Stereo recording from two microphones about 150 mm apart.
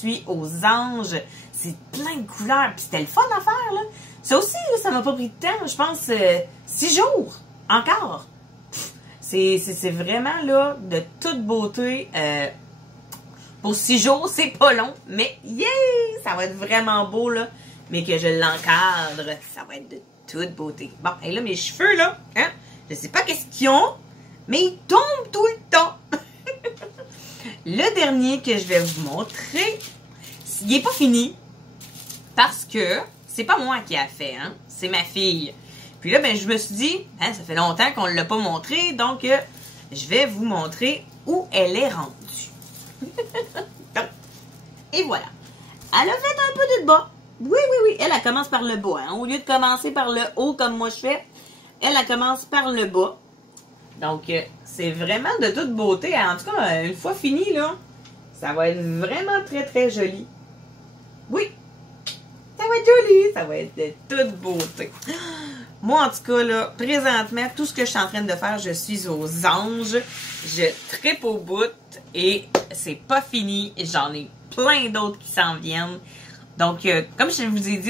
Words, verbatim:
suis aux anges. C'est plein de couleurs. Puis c'était le fun à faire, là. Ça aussi, là, ça m'a pas pris de temps. Je pense euh, six jours. Encore. C'est vraiment, là, de toute beauté. Euh, pour six jours, c'est pas long. Mais, yeah! Ça va être vraiment beau, là. Mais que je l'encadre. Ça va être de toute beauté. Bon, et là, mes cheveux, là, hein? Je sais pas qu'est-ce qu'ils ont, mais ils tombent tout le temps. Le dernier que je vais vous montrer, il n'est pas fini. Parce que c'est pas moi qui a fait, hein? C'est ma fille. Puis là, ben, je me suis dit, hein, ça fait longtemps qu'on ne l'a pas montré, donc euh, je vais vous montrer où elle est rendue. Et voilà. Elle a fait un peu de bas. Oui, oui, oui. Elle, elle commence par le bas. Hein. Au lieu de commencer par le haut comme moi je fais, elle, elle commence par le bas. Donc, euh, c'est vraiment de toute beauté. En tout cas, une fois fini, là, ça va être vraiment très, très joli. Oui. Ça va être joli. Ça va être de toute beauté. Moi, en tout cas, là, présentement, tout ce que je suis en train de faire, je suis aux anges. Je tripe au bout et c'est pas fini. J'en ai plein d'autres qui s'en viennent. Donc, euh, comme je vous ai dit,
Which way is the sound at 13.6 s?
15° left (ahead or behind).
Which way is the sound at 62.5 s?
10° left (ahead or behind).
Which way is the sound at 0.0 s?
15° left (ahead or behind).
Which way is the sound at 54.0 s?
Centre (ahead or behind).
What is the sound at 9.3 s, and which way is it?
A woman's voice, 15° left (ahead or behind).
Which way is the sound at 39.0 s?
10° left (ahead or behind).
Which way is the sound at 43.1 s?
10° left (ahead or behind).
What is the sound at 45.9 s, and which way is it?
Speech, 25° left (ahead or behind).